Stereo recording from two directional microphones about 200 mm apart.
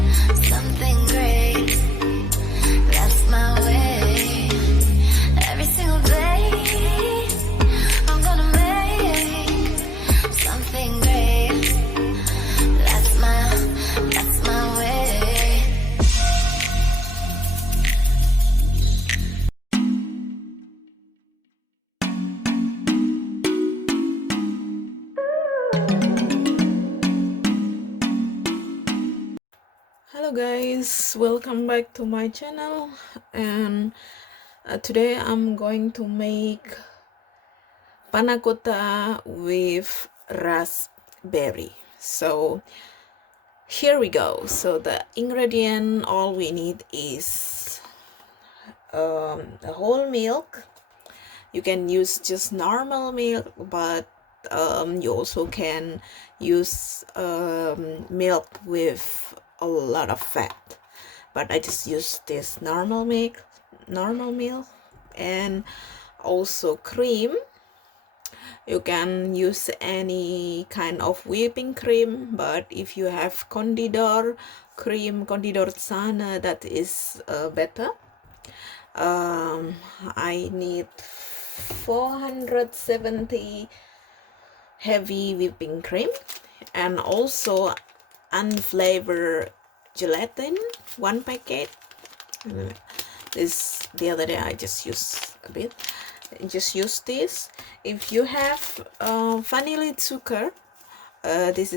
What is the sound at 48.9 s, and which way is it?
Speech, 55° left (ahead or behind).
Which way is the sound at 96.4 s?
55° left (ahead or behind).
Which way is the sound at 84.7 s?
55° left (ahead or behind).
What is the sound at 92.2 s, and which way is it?
Typing, 5° left (ahead or behind).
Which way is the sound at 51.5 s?
50° left (ahead or behind).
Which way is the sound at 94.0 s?
50° left (ahead or behind).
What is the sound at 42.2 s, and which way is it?
Speech, 50° left (ahead or behind).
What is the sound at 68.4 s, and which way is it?
Speech, 50° left (ahead or behind).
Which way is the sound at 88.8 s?
55° left (ahead or behind).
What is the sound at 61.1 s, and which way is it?
Speech, 50° left (ahead or behind).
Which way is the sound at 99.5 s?
50° left (ahead or behind).